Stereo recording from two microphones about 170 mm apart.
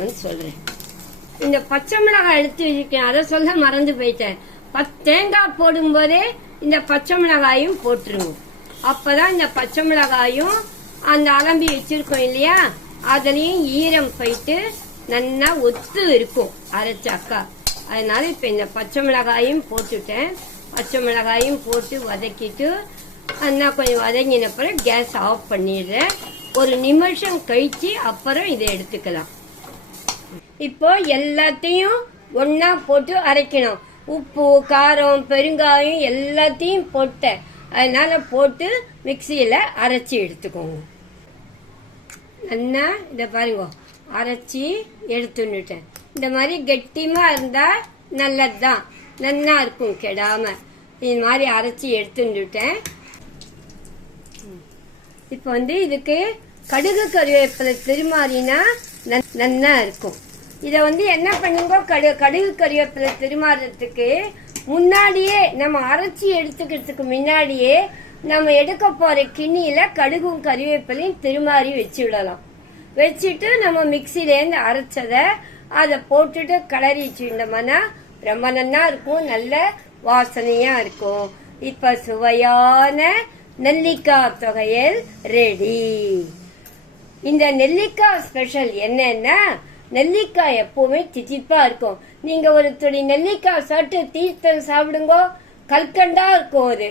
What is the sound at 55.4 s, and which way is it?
A woman's voice, 55° left (ahead or behind).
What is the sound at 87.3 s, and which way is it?
A woman's voice, 45° left (ahead or behind).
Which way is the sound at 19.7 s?
45° left (ahead or behind).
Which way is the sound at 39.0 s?
50° left (ahead or behind).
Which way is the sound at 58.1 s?
50° left (ahead or behind).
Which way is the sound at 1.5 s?
55° left (ahead or behind).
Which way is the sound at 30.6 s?
45° left (ahead or behind).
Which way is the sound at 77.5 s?
50° left (ahead or behind).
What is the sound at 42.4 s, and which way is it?
A woman's voice, 55° left (ahead or behind).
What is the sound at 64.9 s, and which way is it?
A woman's voice, 50° left (ahead or behind).